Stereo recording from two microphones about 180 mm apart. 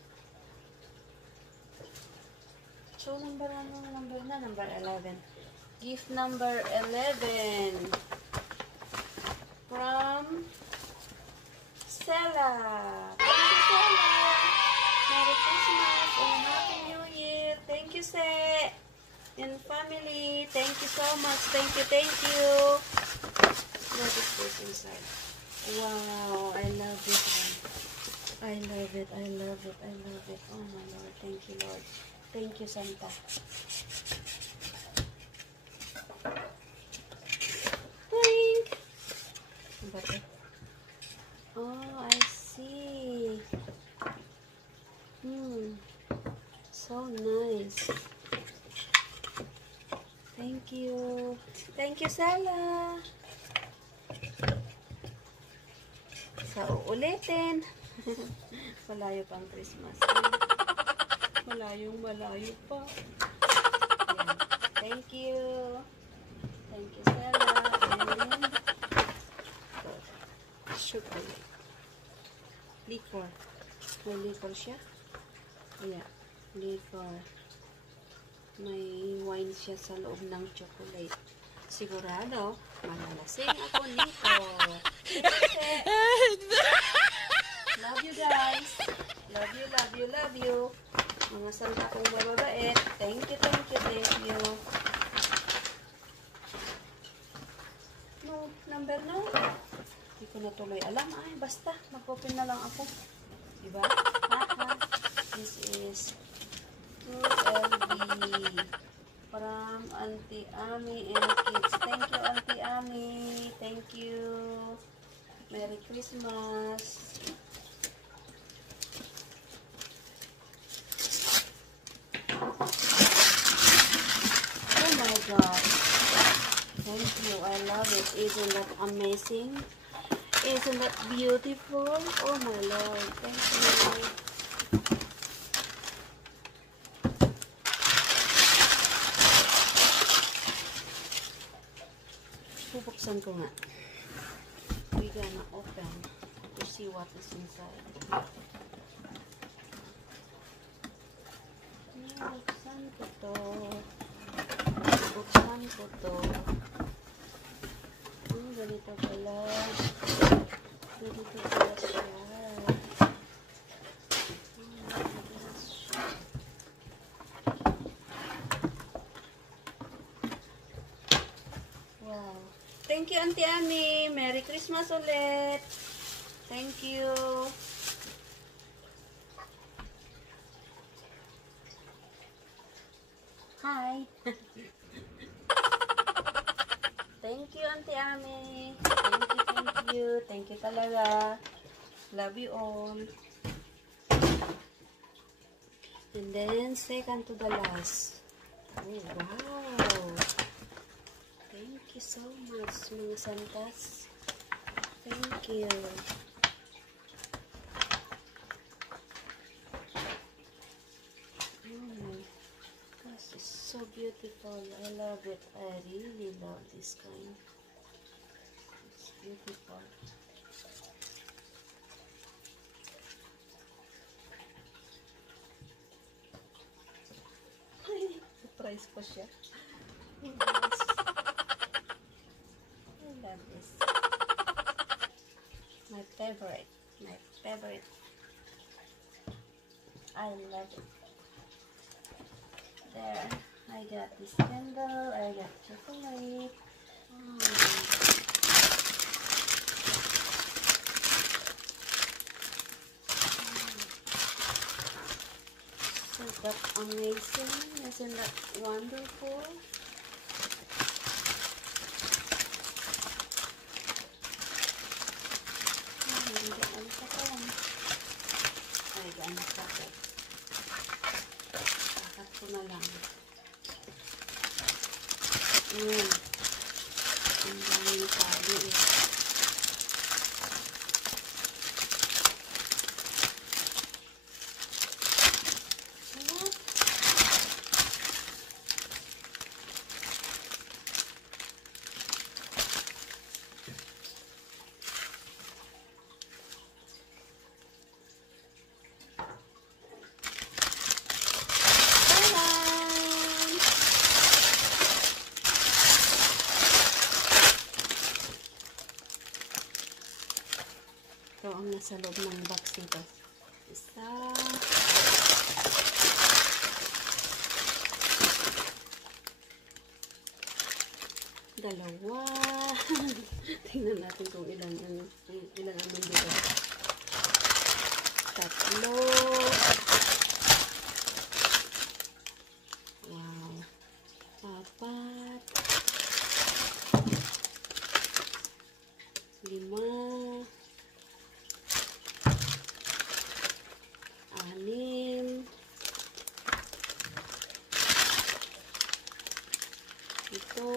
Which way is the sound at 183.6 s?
25° right (ahead or behind).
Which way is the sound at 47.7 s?
15° right (ahead or behind).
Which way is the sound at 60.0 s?
5° left (ahead or behind).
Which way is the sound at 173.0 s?
45° right (ahead or behind).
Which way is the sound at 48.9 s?
10° right (ahead or behind).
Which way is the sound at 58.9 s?
35° right (ahead or behind).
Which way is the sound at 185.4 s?
5° left (ahead or behind).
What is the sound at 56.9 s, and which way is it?
Speech, 45° right (ahead or behind).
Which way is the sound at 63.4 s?
10° left (ahead or behind).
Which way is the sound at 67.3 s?
5° left (ahead or behind).